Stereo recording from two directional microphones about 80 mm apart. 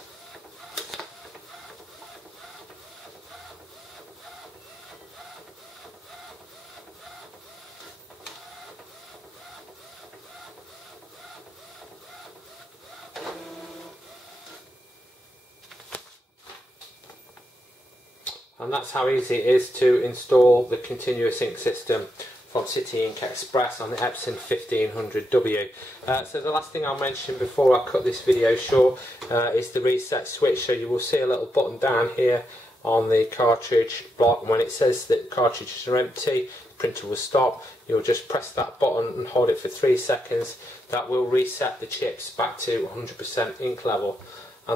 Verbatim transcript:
And that's how easy it is to install the continuous ink system from City Ink Express on the Epson fifteen hundred W. Uh, so the last thing I'll mention before I cut this video short uh, is the reset switch. So you will see a little button down here on the cartridge block, and when it says that cartridges are empty, the printer will stop. You'll just press that button and hold it for three seconds. That will reset the chips back to one hundred percent ink level.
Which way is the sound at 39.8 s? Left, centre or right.
Left.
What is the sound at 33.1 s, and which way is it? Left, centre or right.
Speech, left.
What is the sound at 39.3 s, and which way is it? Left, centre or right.
Speech, left.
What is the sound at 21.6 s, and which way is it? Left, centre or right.
Speech, left.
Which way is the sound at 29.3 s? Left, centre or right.
Left.